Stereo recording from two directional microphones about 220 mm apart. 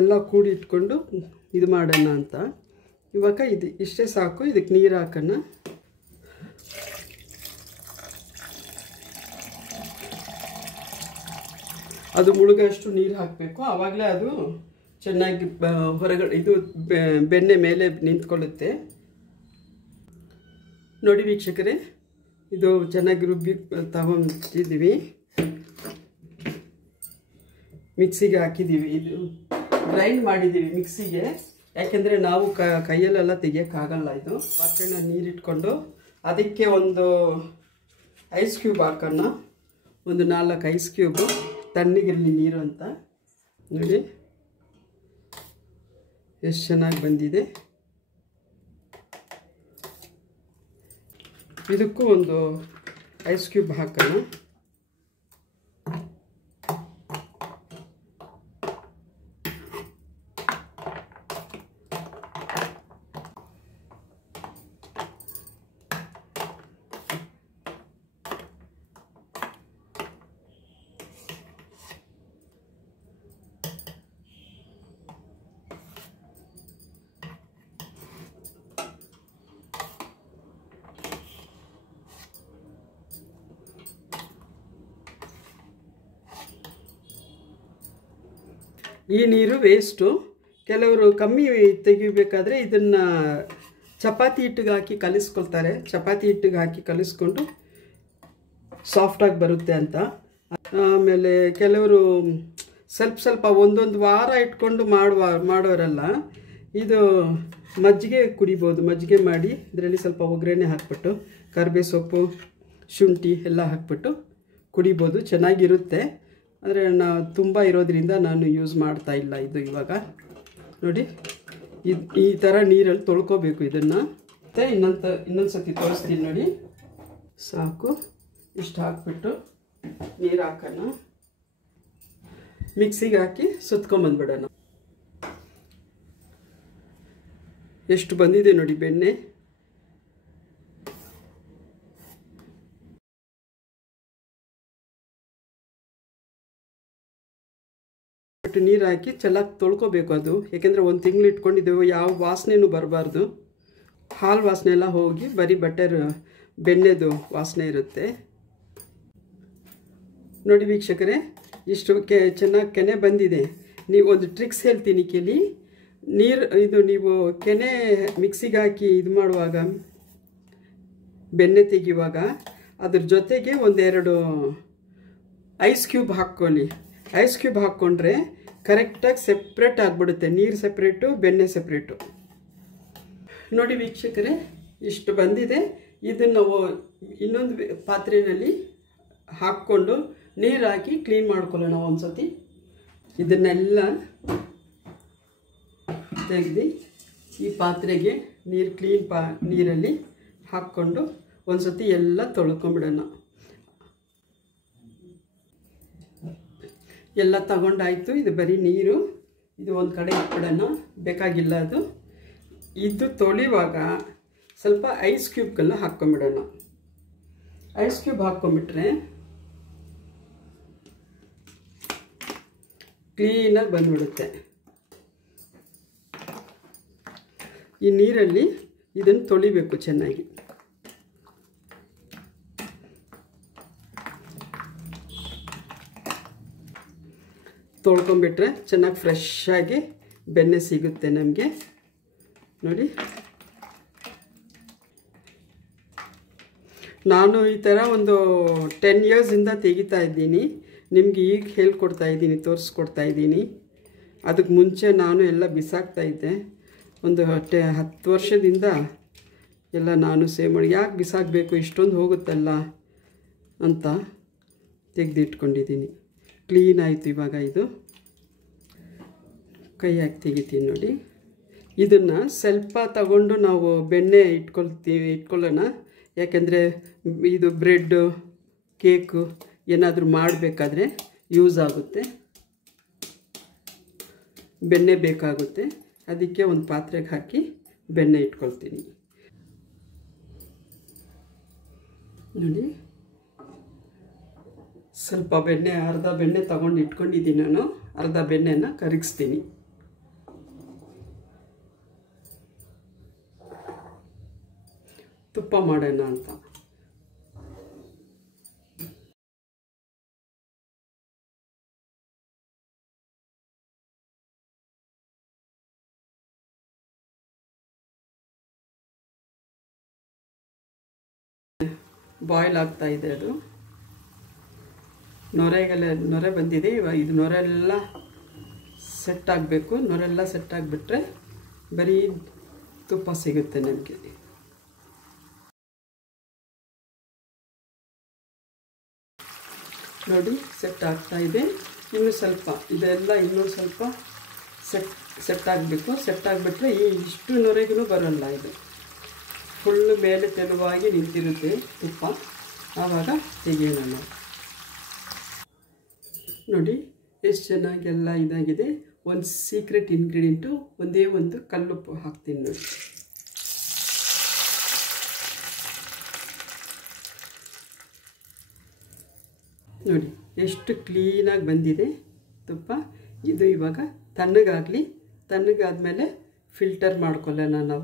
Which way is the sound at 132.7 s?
50° left (ahead or behind).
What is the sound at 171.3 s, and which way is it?
Speech, 50° left (ahead or behind).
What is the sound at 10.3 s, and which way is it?
Water tap, 5° right (ahead or behind).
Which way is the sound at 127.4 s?
45° left (ahead or behind).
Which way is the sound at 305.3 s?
50° left (ahead or behind).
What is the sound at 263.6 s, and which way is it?
Speech, 50° left (ahead or behind).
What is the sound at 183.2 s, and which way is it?
Speech, 50° left (ahead or behind).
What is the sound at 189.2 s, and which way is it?
Speech, 50° left (ahead or behind).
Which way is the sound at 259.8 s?
50° left (ahead or behind).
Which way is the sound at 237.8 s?
50° left (ahead or behind).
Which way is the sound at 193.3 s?
45° left (ahead or behind).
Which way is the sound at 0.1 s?
50° left (ahead or behind).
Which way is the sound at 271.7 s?
50° left (ahead or behind).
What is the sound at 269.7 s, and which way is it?
Speech, 50° left (ahead or behind).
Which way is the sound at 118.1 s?
40° left (ahead or behind).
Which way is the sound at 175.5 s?
50° left (ahead or behind).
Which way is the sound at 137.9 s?
50° left (ahead or behind).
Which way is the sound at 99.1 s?
40° left (ahead or behind).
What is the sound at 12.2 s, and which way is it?
Speech, 50° left (ahead or behind).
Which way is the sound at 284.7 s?
50° left (ahead or behind).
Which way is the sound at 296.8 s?
50° left (ahead or behind).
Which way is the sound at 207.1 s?
50° left (ahead or behind).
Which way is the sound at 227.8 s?
50° left (ahead or behind).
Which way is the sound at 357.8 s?
50° left (ahead or behind).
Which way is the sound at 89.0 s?
50° left (ahead or behind).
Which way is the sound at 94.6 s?
50° left (ahead or behind).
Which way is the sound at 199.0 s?
50° left (ahead or behind).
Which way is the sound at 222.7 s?
50° left (ahead or behind).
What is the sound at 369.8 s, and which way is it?
Speech, 50° left (ahead or behind).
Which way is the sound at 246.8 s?
50° left (ahead or behind).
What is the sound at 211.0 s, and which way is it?
Speech, 50° left (ahead or behind).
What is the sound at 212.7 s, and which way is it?
Speech, 50° left (ahead or behind).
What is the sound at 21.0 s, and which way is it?
Speech, 45° left (ahead or behind).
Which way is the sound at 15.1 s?
45° left (ahead or behind).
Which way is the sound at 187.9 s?
50° left (ahead or behind).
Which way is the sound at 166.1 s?
50° left (ahead or behind).